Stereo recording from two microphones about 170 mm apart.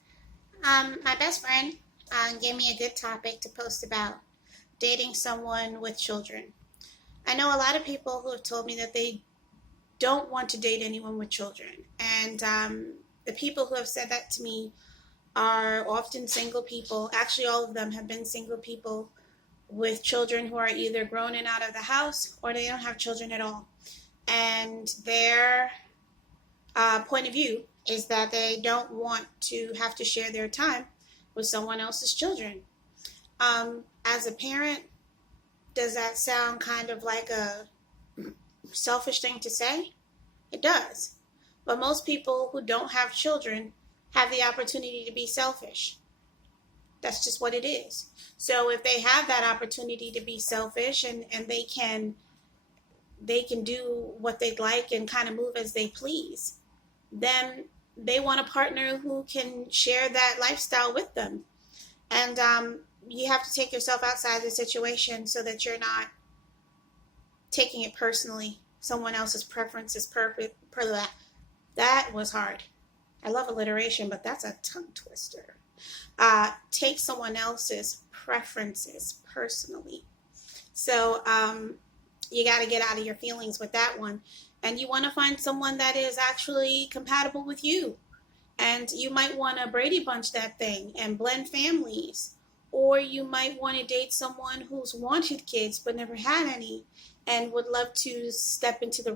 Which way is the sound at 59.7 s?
20° left (ahead or behind).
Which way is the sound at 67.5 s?
20° left (ahead or behind).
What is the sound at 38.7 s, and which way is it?
Speech, 25° left (ahead or behind).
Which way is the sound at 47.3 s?
20° left (ahead or behind).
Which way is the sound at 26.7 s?
20° left (ahead or behind).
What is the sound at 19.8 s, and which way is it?
Speech, 20° left (ahead or behind).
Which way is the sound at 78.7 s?
Centre (ahead or behind).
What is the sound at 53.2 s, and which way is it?
A woman's voice, 20° left (ahead or behind).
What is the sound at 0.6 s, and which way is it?
Speech, 20° left (ahead or behind).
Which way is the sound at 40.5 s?
20° left (ahead or behind).